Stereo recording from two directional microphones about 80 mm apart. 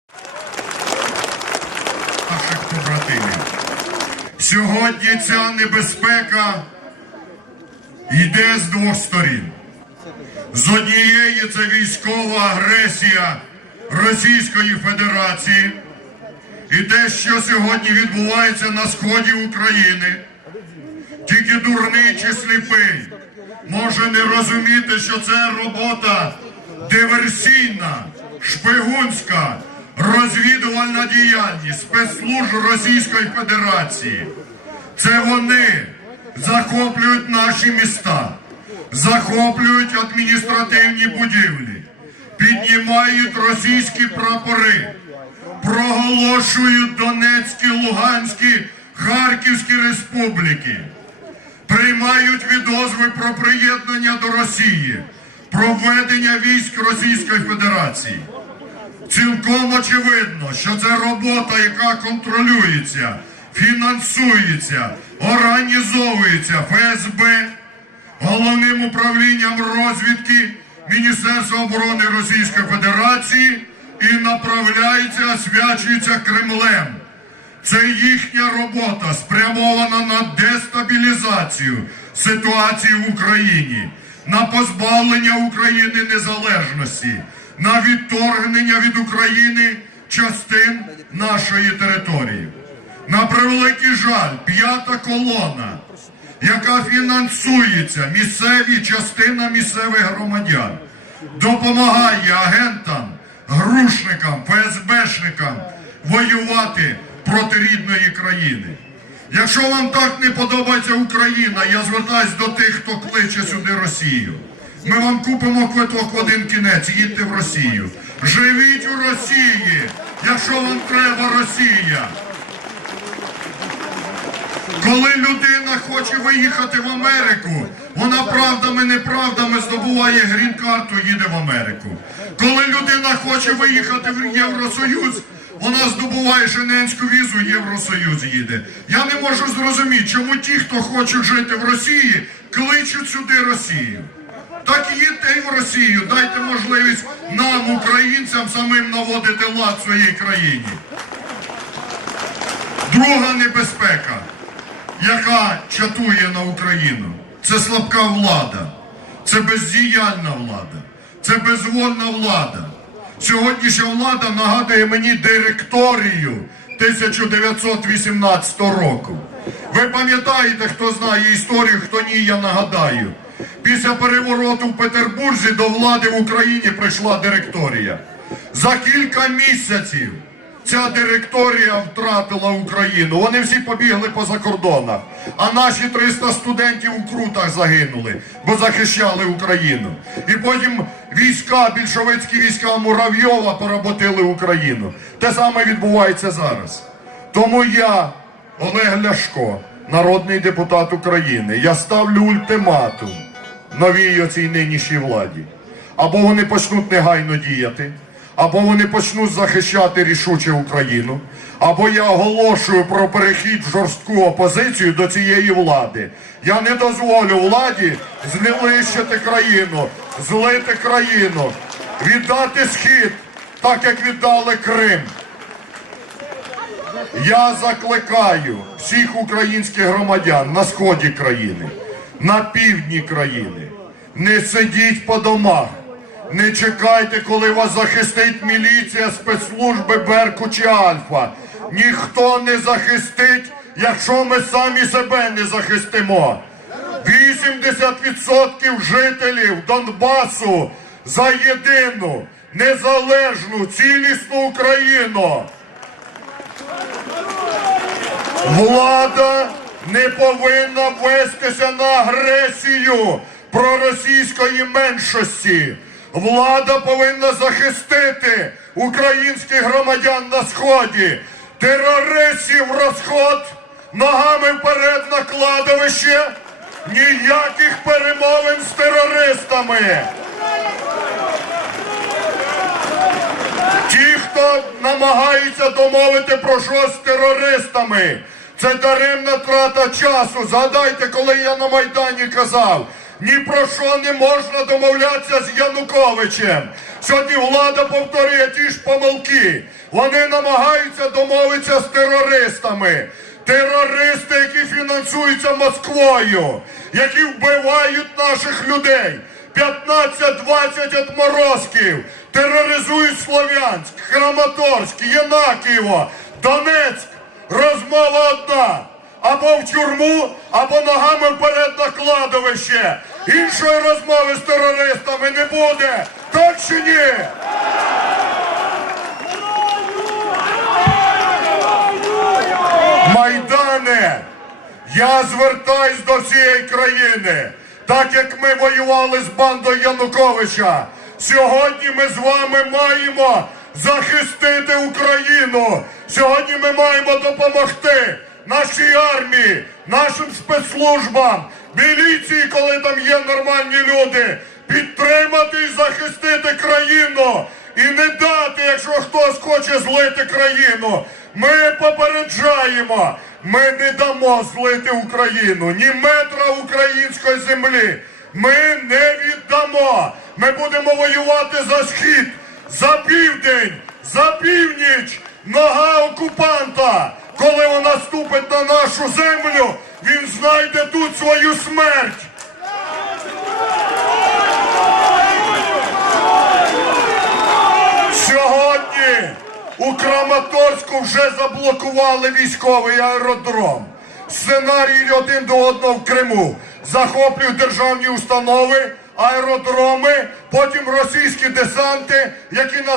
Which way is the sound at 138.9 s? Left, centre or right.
Right.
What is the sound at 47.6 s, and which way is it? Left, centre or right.
A man's voice, right.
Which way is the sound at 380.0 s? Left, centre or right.
Right.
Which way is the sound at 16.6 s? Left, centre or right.
Right.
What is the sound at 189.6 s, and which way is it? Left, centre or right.
A man's voice, right.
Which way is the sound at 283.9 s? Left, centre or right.
Right.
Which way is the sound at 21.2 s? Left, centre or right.
Right.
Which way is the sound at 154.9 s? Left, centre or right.
Right.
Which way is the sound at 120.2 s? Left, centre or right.
Right.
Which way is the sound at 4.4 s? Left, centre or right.
Right.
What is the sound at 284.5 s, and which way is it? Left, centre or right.
A man's voice, right.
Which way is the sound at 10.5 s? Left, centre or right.
Right.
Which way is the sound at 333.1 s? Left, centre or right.
Right.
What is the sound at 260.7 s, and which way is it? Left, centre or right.
A man's voice, right.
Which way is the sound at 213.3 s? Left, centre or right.
Right.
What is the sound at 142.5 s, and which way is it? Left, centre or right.
A man's voice, right.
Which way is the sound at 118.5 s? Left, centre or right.
Right.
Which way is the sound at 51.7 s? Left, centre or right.
Right.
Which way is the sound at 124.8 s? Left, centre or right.
Right.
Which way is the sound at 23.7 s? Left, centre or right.
Right.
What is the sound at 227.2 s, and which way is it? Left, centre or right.
A man's voice, right.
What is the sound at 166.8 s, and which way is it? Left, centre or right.
A man's voice, right.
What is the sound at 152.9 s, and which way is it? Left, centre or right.
A man's voice, right.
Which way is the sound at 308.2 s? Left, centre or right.
Right.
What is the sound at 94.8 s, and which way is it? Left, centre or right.
A man's voice, right.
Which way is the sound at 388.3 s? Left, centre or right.
Right.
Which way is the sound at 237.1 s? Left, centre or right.
Right.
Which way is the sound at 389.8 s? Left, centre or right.
Right.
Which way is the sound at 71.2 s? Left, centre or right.
Right.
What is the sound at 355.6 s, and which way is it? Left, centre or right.
A man's voice, right.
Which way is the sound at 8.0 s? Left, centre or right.
Right.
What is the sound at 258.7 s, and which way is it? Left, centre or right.
A man's voice, right.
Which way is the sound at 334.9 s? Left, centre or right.
Right.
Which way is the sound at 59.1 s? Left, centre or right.
Right.